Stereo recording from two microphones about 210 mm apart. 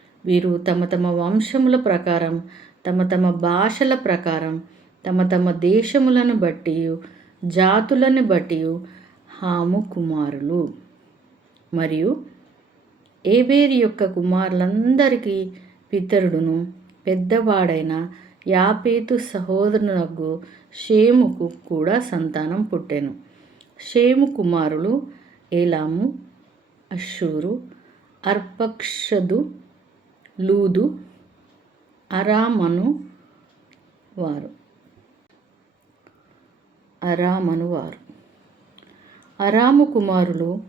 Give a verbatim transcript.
వీరు తమ తమ వంశముల ప్రకారం, తమ తమ భాషల ప్రకారం, తమ తమ దేశములను బట్టి, జాతులను బట్టి హాము కుమారులు. మరియు ఏబేరు యొక్క కుమారులందరికీ పితరుడును పెద్దవాడైన యాపేతు సహోదరునకు షేముకు కూడా సంతానం పుట్టెను. షేము కుమారులు ఏలాము, అషూరు, అర్పక్షదు, లూదు, అరామను వారు అరామను వారు అరాము కుమారులు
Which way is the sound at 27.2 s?
25° right (ahead or behind).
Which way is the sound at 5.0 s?
20° right (ahead or behind).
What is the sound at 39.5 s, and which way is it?
A woman's voice, 15° right (ahead or behind).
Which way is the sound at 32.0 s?
20° right (ahead or behind).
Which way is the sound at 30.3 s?
20° right (ahead or behind).